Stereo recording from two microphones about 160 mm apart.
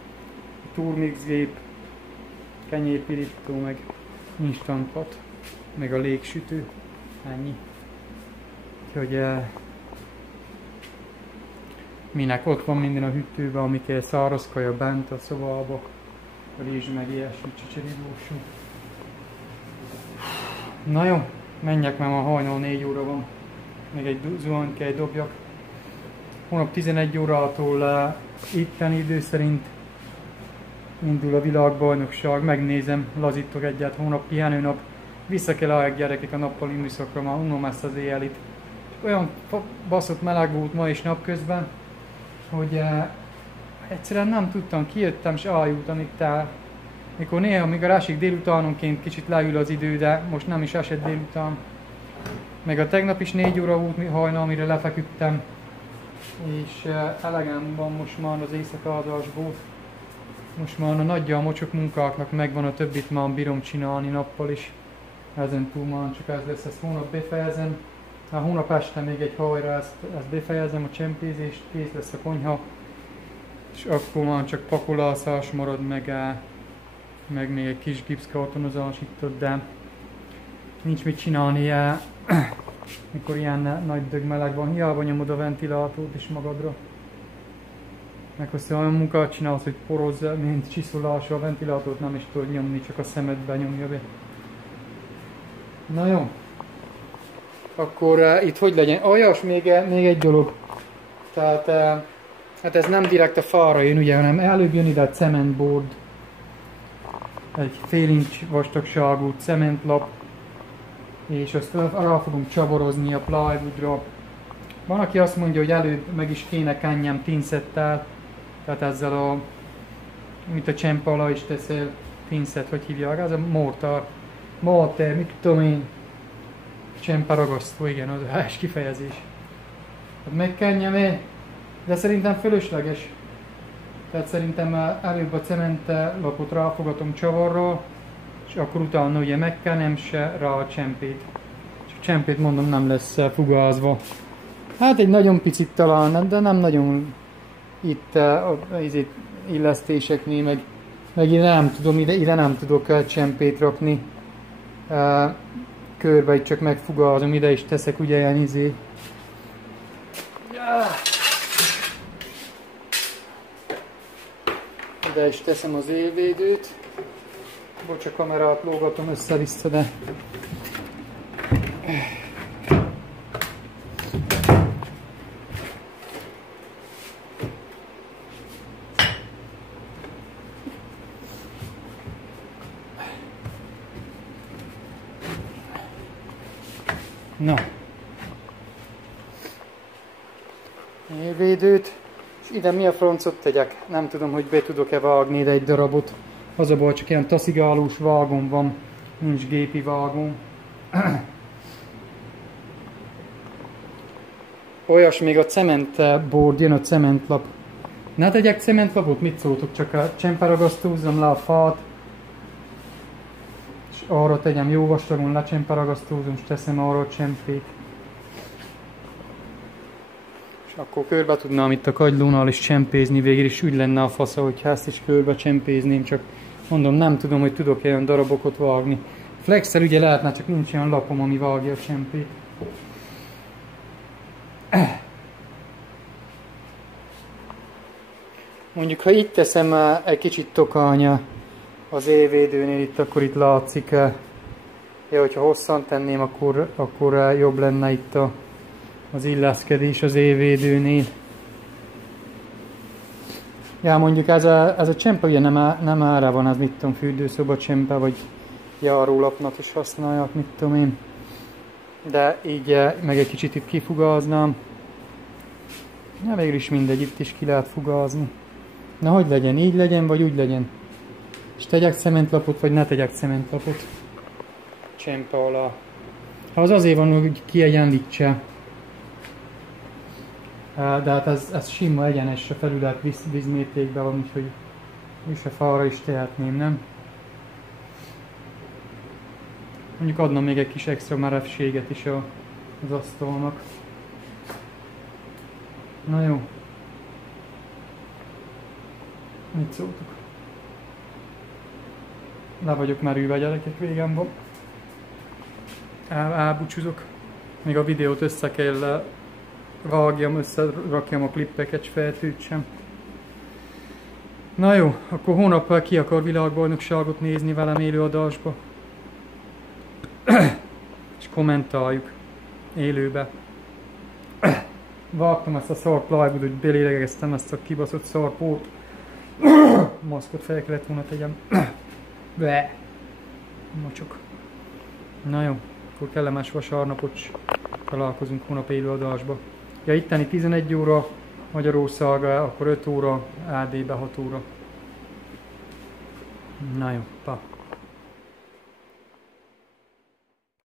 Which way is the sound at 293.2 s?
5° left (ahead or behind).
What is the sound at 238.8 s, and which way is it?
Speech, 40° right (ahead or behind).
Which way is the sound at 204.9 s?
65° right (ahead or behind).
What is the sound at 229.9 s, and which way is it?
Speech, 40° right (ahead or behind).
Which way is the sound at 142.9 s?
30° right (ahead or behind).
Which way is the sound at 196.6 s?
60° right (ahead or behind).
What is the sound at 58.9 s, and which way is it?
Speech, 15° left (ahead or behind).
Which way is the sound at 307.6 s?
10° right (ahead or behind).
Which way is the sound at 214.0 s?
20° right (ahead or behind).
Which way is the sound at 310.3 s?
15° left (ahead or behind).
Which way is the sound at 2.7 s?
5° right (ahead or behind).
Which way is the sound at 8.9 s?
15° left (ahead or behind).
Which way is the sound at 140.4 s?
10° right (ahead or behind).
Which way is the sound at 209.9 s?
15° right (ahead or behind).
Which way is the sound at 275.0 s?
55° right (ahead or behind).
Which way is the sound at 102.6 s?
75° right (ahead or behind).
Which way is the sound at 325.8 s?
10° right (ahead or behind).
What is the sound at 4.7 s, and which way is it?
Speech, 10° right (ahead or behind).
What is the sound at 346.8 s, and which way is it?
Speech, 5° left (ahead or behind).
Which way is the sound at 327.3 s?
5° right (ahead or behind).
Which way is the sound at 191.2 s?
20° right (ahead or behind).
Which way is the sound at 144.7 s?
40° right (ahead or behind).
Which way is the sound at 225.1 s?
40° right (ahead or behind).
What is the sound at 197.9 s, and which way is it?
Speech, 20° right (ahead or behind).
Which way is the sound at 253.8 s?
25° right (ahead or behind).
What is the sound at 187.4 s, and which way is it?
Speech, 60° right (ahead or behind).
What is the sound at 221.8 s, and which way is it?
Speech, 25° left (ahead or behind).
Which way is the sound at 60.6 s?
Centre (ahead or behind).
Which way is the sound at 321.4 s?
5° left (ahead or behind).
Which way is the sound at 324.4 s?
5° right (ahead or behind).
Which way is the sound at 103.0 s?
55° right (ahead or behind).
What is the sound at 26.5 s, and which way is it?
Speech, 10° left (ahead or behind).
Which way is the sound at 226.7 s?
40° right (ahead or behind).